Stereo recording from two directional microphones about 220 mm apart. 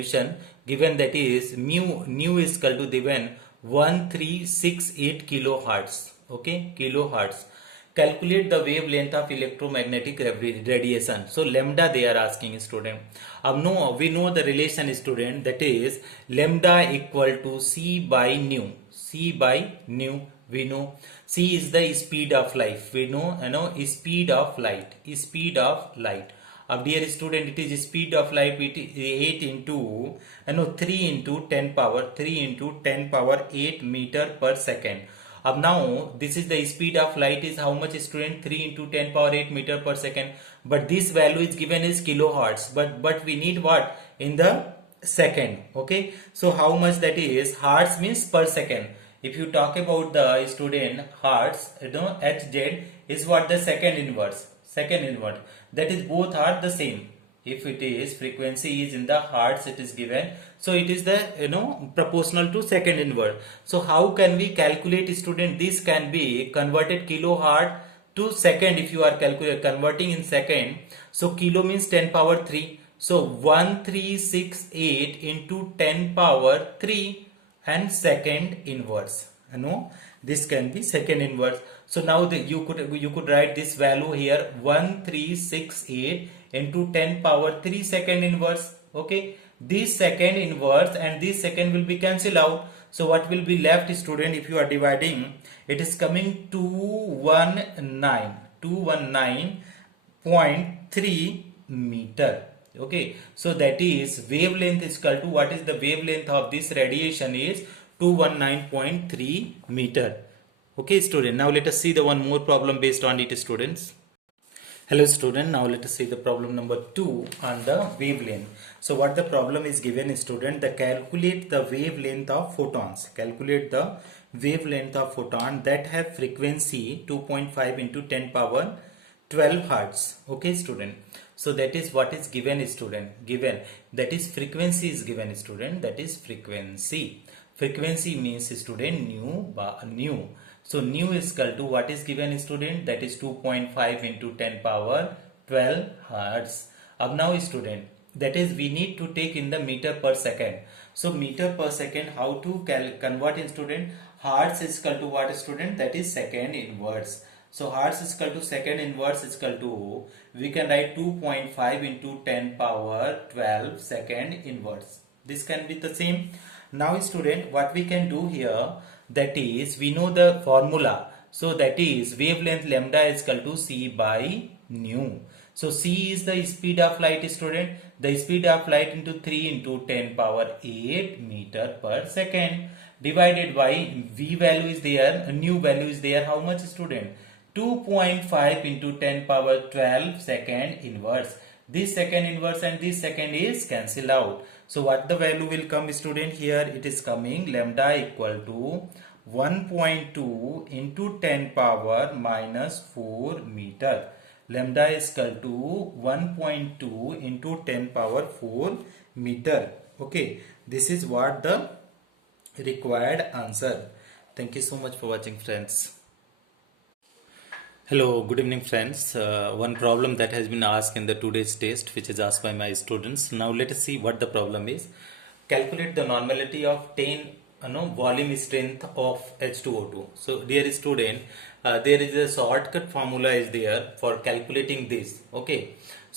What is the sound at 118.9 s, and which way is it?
Speech, 45° right (ahead or behind).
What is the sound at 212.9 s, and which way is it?
Speech, 50° right (ahead or behind).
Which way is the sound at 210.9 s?
50° right (ahead or behind).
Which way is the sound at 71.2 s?
45° right (ahead or behind).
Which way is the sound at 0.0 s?
45° right (ahead or behind).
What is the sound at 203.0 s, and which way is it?
Speech, 35° right (ahead or behind).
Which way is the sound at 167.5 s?
45° right (ahead or behind).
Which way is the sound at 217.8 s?
40° right (ahead or behind).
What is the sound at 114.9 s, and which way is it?
Speech, 40° right (ahead or behind).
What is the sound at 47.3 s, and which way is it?
Speech, 45° right (ahead or behind).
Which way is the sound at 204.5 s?
45° right (ahead or behind).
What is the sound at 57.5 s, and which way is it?
Speech, 45° right (ahead or behind).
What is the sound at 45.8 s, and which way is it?
Speech, 50° right (ahead or behind).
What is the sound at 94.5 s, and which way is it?
Speech, 50° right (ahead or behind).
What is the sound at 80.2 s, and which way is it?
Speech, 50° right (ahead or behind).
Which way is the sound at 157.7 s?
45° right (ahead or behind).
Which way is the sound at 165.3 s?
45° right (ahead or behind).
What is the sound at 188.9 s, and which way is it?
Speech, 40° right (ahead or behind).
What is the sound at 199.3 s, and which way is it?
Speech, 45° right (ahead or behind).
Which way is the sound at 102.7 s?
45° right (ahead or behind).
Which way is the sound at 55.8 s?
45° right (ahead or behind).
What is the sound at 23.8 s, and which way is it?
Speech, 45° right (ahead or behind).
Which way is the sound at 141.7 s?
45° right (ahead or behind).